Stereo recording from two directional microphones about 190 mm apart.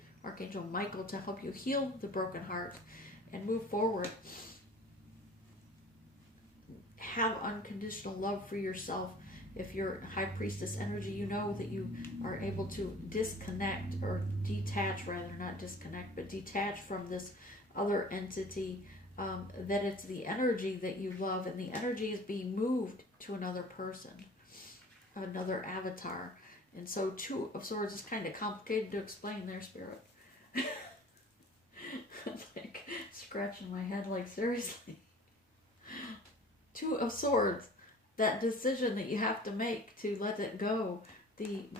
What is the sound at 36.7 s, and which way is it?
Speech, 50° left (ahead or behind).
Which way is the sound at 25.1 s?
45° left (ahead or behind).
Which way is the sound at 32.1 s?
50° left (ahead or behind).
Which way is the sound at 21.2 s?
50° left (ahead or behind).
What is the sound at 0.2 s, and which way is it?
Speech, 50° left (ahead or behind).